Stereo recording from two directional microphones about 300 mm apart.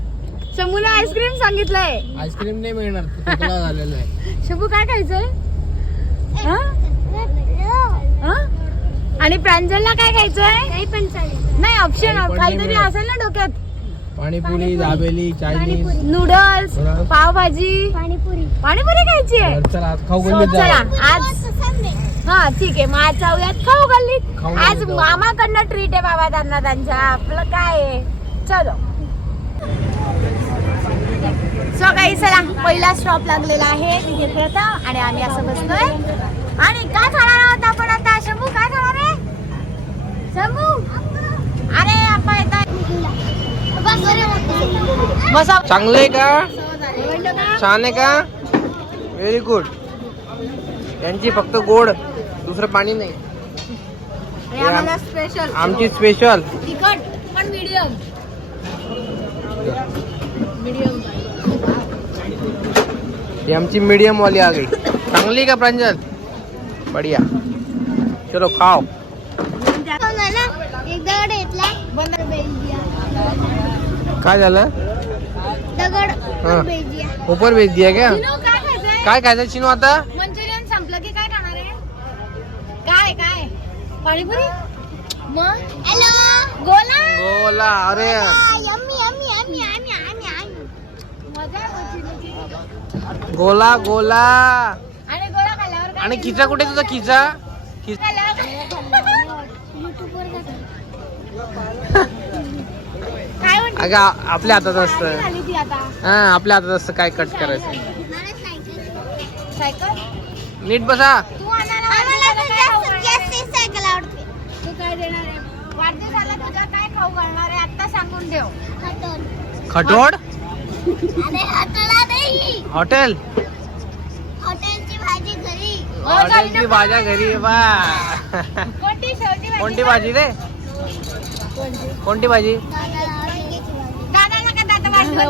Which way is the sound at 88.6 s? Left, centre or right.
Centre.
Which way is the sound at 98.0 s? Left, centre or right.
Left.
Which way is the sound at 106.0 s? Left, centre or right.
Centre.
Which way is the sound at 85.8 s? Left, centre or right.
Centre.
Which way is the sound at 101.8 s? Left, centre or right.
Centre.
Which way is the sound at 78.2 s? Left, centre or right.
Left.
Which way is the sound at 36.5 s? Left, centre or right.
Centre.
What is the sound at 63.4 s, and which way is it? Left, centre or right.
Speech, centre.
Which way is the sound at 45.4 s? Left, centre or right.
Centre.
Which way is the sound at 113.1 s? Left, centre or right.
Centre.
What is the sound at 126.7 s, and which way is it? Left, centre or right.
Speech, centre.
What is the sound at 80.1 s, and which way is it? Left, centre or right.
Vehicle, left.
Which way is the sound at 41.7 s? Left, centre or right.
Centre.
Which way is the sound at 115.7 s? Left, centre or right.
Left.